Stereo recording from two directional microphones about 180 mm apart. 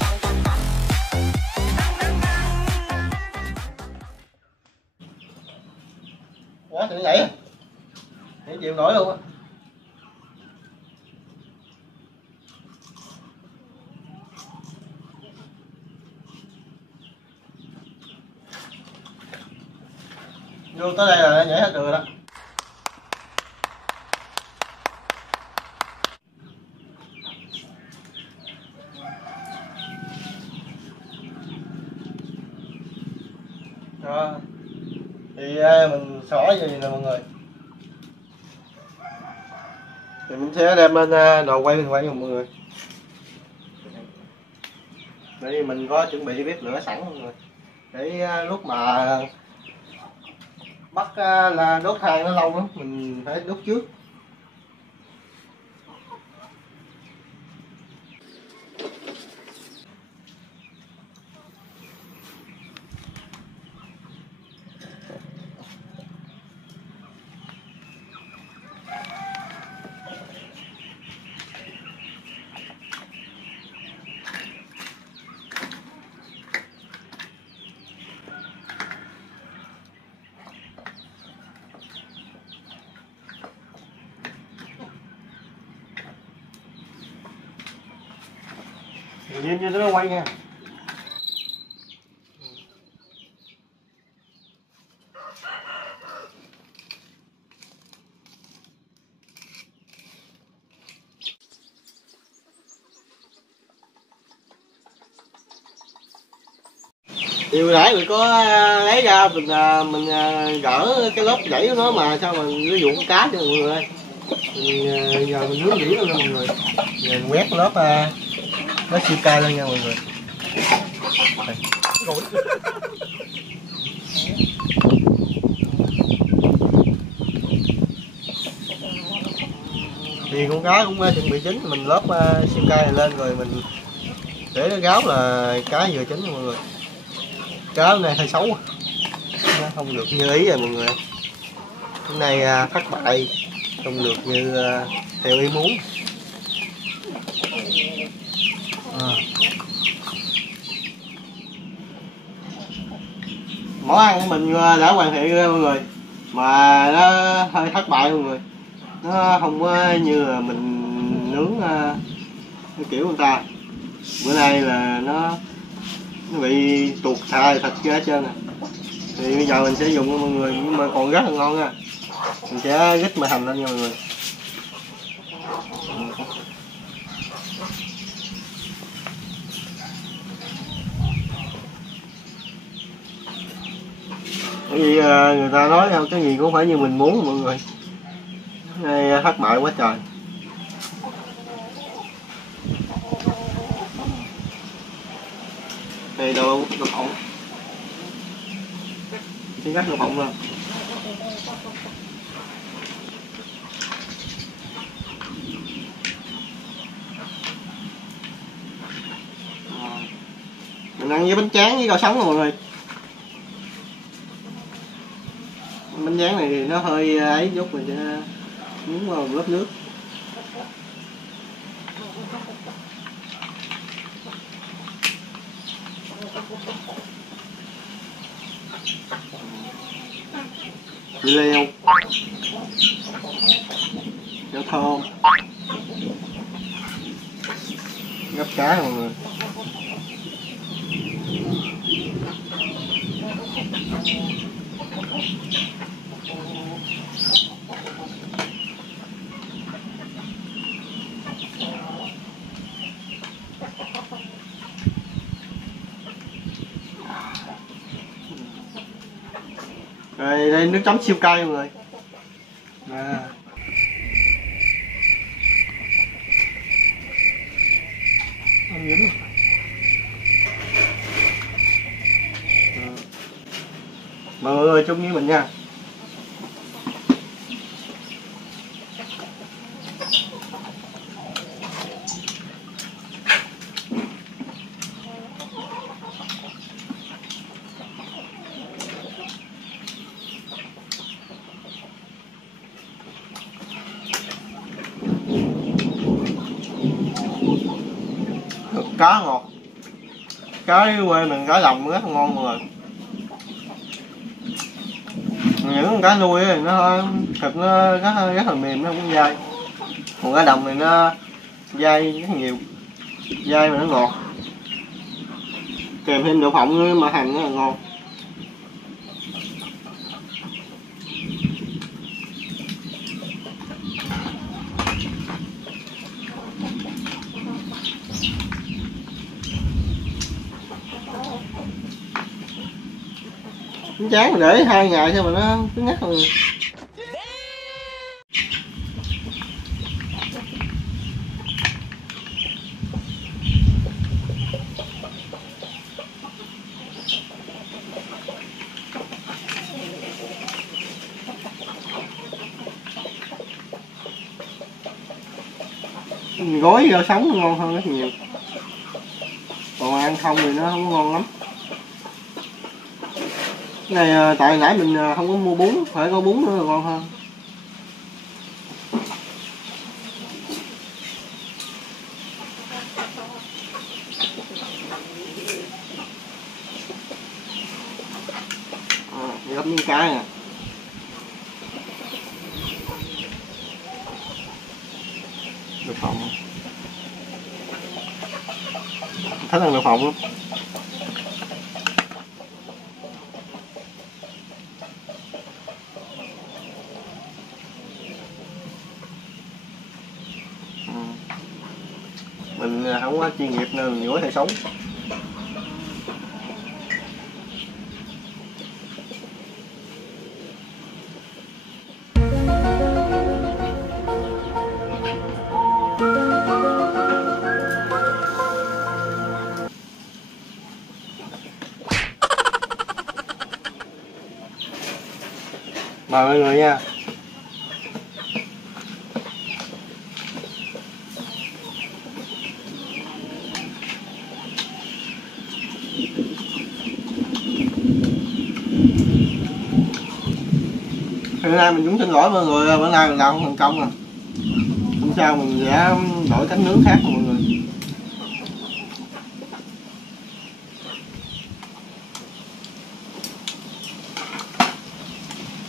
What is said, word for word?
Quá tự vậy, không chịu nổi luôn á. Vô tới đây là nhảy hết rồi đó. Đó. Thì mình xỏ gì nè mọi người. Thì mình sẽ đem lên đồ quay mình quay cho mọi người. Đây mình có chuẩn bị bếp lửa sẵn mọi người. Để lúc mà bắt là đốt than nó lâu lắm, mình phải đốt trước. Nhìn như nó quay nha. Thì hồi nãy mình có lấy ra mình mình gỡ cái lớp dãy của nó mà sao mà nó vụ con cá cho mọi người ơi. Mình giờ mình nướng dĩ luôn nha mọi người. Giờ mình quét lớp nó sica lên nha mọi người. Thì con cá cũng chuẩn bị chín, mình lớp sica này lên rồi mình để nó ráo là cá vừa chín nha mọi người. Cá này hơi xấu, nó không được như ý rồi mọi người. Cái này thất bại, không được như theo ý muốn. À. Món ăn của mình đã hoàn thiện rồi mọi người, mà nó hơi thất bại mọi người, nó không có như là mình nướng uh, kiểu người ta. Bữa nay là nó nó bị tuột thà thịt hết trơn nè. Thì bây giờ mình sẽ dùng cho mọi người, nhưng mà còn rất là ngon nha. Mình sẽ rít mỡ hành lên nha mọi người. Bởi vì người ta nói theo cái gì cũng phải như mình muốn mọi người. Này thất bại quá trời. Đây đồ đồ phộng. Xin cắt đồ phộng luôn. Mình ăn với bánh tráng với rau sống rồi mọi người. Bánh tráng này thì nó hơi ấy chút mình sẽ nhúng vào một lớp nước. leo leo thơm, gấp cá mọi người. Đây, đây nước chấm siêu cay mọi người. À. Ăn miếng rồi. À. Mọi người chung với mình nha. Cá ngọt, cá quê mình cá lồng rất ngon mọi người. Những con cá nuôi thì nó thịt nó rất, rất là mềm, nó không có dai. Còn cá đồng thì nó dai rất nhiều, dai mà nó ngọt, kèm thêm đậu phộng mà hành rất là ngon. Chán mà để hai ngày thôi mà nó cứ ngắt rồi. Gói rau sống ngon hơn rất nhiều, còn ăn không thì nó không ngon lắm. Cái này tại nãy mình không có mua bún, phải có bún nữa là ngon hơn. À, gấp miếng cá nè. Đậu phộng. Thích ăn đậu phộng lắm. Mình không có chuyên nghiệp nên mình nhủi hay sống. Mời mọi người nha. Hôm nay mình cũng xin lỗi mọi người, bữa nay mình làm không thành công à. Hôm sau mình sẽ đổi cách nướng khác mọi người.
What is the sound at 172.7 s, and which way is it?
Speech, 5° right (ahead or behind).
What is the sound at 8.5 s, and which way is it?
A man's voice, 10° right (ahead or behind).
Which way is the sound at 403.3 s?
5° right (ahead or behind).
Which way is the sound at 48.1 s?
10° right (ahead or behind).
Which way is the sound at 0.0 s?
Centre (ahead or behind).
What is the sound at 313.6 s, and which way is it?
Speech, 5° right (ahead or behind).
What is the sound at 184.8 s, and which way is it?
Speech, 15° right (ahead or behind).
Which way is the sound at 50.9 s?
10° right (ahead or behind).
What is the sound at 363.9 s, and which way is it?
Speech, 5° left (ahead or behind).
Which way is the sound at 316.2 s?
5° left (ahead or behind).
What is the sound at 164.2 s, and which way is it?
Speech, centre (ahead or behind).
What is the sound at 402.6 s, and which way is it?
Chicken, 5° right (ahead or behind).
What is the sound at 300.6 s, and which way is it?
Speech, centre (ahead or behind).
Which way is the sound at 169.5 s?
Centre (ahead or behind).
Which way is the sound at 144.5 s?
15° right (ahead or behind).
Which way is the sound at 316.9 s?
10° right (ahead or behind).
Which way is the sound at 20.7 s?
5° right (ahead or behind).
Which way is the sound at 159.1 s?
Centre (ahead or behind).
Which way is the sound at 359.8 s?
Centre (ahead or behind).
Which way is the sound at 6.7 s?
10° right (ahead or behind).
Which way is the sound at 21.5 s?
10° right (ahead or behind).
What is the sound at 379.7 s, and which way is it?
Stir, centre (ahead or behind).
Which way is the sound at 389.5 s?
Centre (ahead or behind).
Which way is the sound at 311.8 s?
Centre (ahead or behind).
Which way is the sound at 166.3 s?
Centre (ahead or behind).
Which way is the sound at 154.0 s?
Centre (ahead or behind).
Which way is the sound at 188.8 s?
10° right (ahead or behind).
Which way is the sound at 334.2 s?
Centre (ahead or behind).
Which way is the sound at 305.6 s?
Centre (ahead or behind).